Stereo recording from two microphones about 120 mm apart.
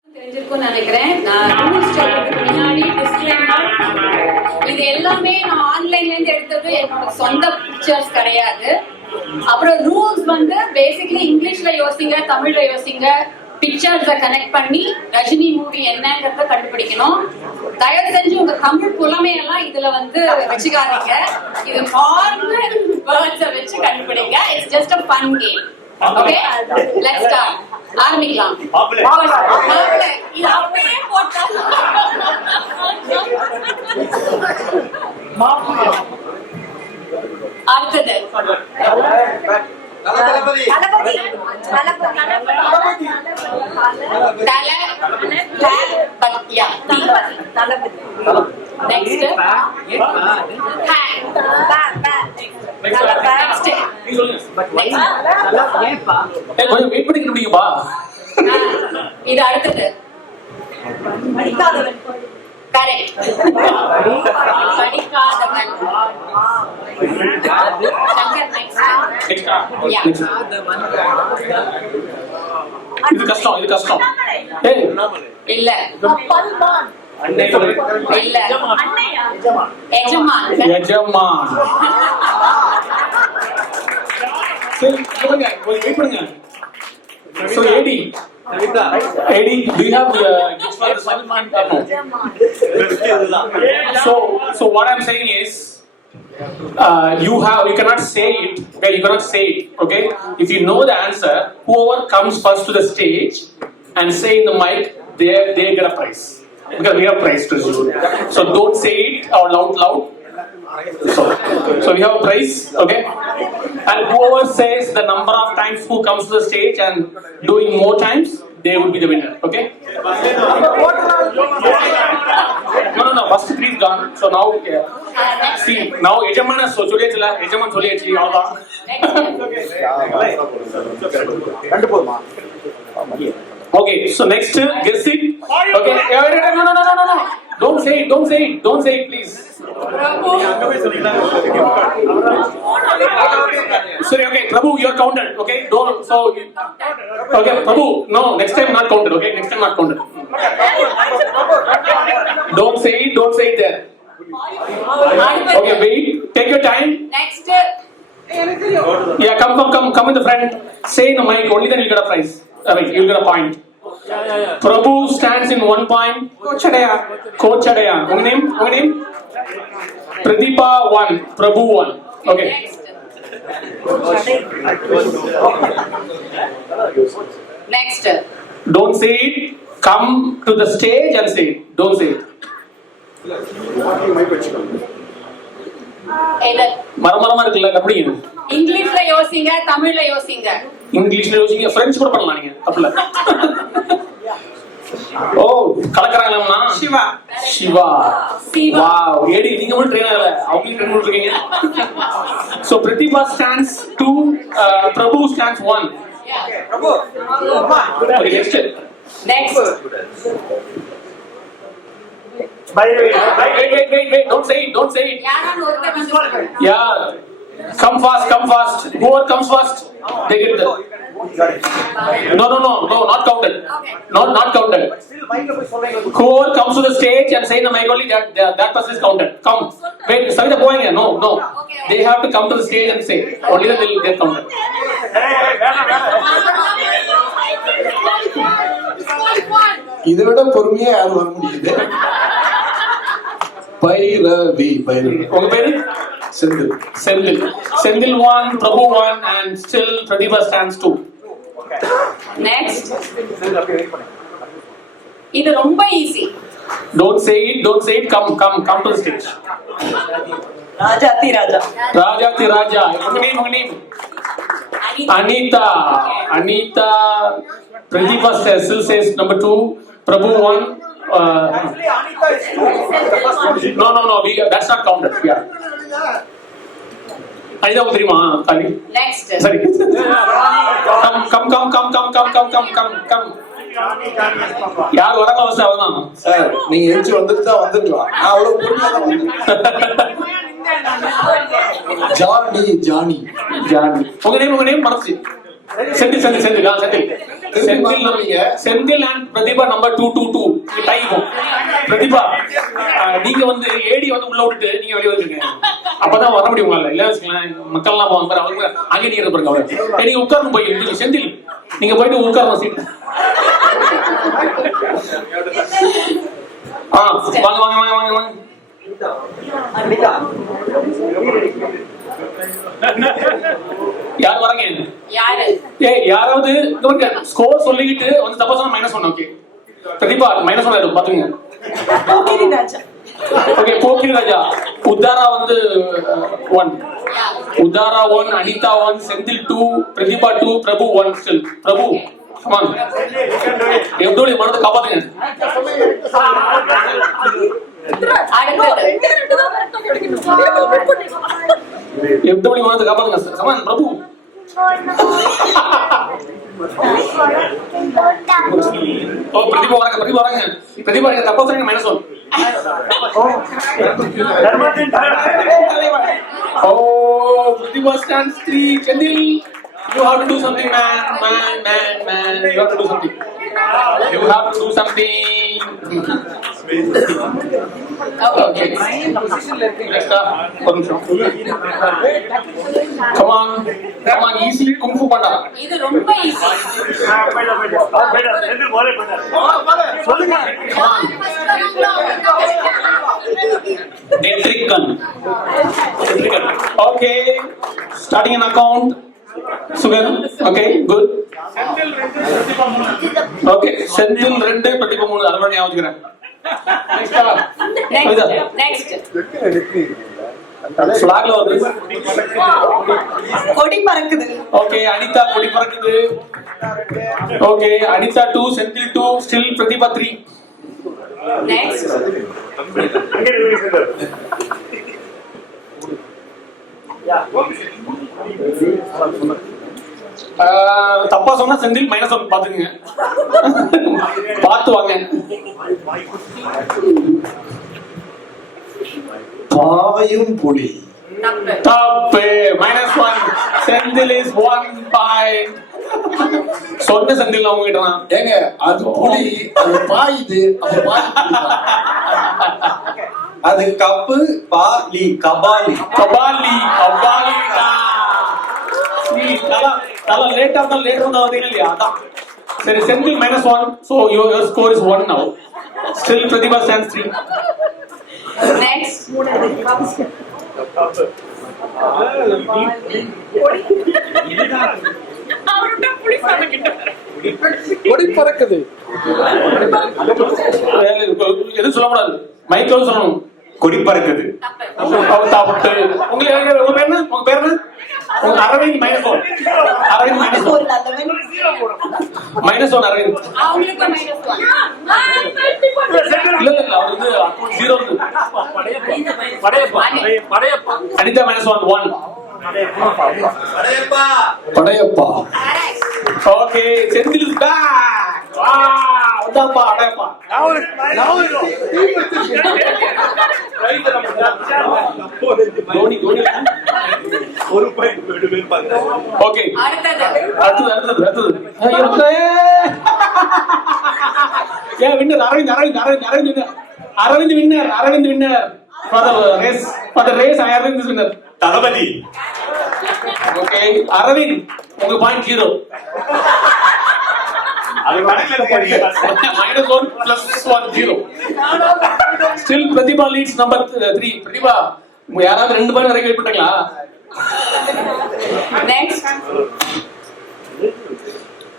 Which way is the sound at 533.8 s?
20° left (ahead or behind).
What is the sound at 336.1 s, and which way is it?
A man's voice, 20° left (ahead or behind).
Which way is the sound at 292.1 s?
20° left (ahead or behind).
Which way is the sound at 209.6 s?
55° left (ahead or behind).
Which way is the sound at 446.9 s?
20° left (ahead or behind).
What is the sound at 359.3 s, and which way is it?
A man's voice, 20° left (ahead or behind).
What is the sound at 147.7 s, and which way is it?
A man's voice, 20° left (ahead or behind).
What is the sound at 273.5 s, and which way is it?
A man's voice, 20° left (ahead or behind).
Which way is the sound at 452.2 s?
15° left (ahead or behind).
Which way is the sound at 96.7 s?
20° left (ahead or behind).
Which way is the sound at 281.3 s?
20° left (ahead or behind).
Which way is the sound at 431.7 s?
20° left (ahead or behind).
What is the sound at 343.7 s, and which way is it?
Speech, 20° left (ahead or behind).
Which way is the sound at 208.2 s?
20° left (ahead or behind).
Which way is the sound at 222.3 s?
20° left (ahead or behind).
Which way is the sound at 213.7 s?
20° left (ahead or behind).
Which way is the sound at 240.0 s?
25° left (ahead or behind).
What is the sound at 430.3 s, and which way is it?
Speech, 15° left (ahead or behind).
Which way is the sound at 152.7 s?
20° left (ahead or behind).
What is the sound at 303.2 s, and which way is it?
A man's voice, 20° left (ahead or behind).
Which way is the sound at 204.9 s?
20° left (ahead or behind).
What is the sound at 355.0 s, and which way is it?
Speech, 20° left (ahead or behind).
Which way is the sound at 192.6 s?
20° left (ahead or behind).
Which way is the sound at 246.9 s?
25° left (ahead or behind).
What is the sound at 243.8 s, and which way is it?
Speech, 25° left (ahead or behind).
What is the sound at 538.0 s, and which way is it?
A man's voice, 25° left (ahead or behind).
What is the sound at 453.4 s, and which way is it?
A man's voice, 20° left (ahead or behind).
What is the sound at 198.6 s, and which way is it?
A man's voice, 20° left (ahead or behind).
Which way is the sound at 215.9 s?
20° left (ahead or behind).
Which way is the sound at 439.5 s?
20° left (ahead or behind).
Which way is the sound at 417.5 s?
20° left (ahead or behind).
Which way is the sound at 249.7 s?
25° left (ahead or behind).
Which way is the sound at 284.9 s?
20° left (ahead or behind).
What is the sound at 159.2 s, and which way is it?
A man's voice, 20° left (ahead or behind).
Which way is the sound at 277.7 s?
20° left (ahead or behind).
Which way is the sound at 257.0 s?
20° left (ahead or behind).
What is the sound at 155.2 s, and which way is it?
A man's voice, 20° left (ahead or behind).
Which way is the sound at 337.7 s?
20° left (ahead or behind).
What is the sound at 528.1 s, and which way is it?
A man's voice, 20° left (ahead or behind).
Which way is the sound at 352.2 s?
20° left (ahead or behind).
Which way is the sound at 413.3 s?
20° left (ahead or behind).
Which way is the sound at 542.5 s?
20° left (ahead or behind).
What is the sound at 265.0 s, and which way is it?
A man's voice, 20° left (ahead or behind).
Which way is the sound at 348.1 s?
20° left (ahead or behind).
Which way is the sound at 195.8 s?
20° left (ahead or behind).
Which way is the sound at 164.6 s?
20° left (ahead or behind).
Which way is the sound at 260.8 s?
20° left (ahead or behind).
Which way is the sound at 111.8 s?
20° left (ahead or behind).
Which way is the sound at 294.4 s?
20° left (ahead or behind).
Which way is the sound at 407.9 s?
20° left (ahead or behind).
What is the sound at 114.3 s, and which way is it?
Speech, 20° left (ahead or behind).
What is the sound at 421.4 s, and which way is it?
A man's voice, 20° left (ahead or behind).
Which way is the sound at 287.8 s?
20° left (ahead or behind).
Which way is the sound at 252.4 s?
20° left (ahead or behind).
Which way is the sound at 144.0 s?
20° left (ahead or behind).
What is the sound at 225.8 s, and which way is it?
A man's voice, 20° left (ahead or behind).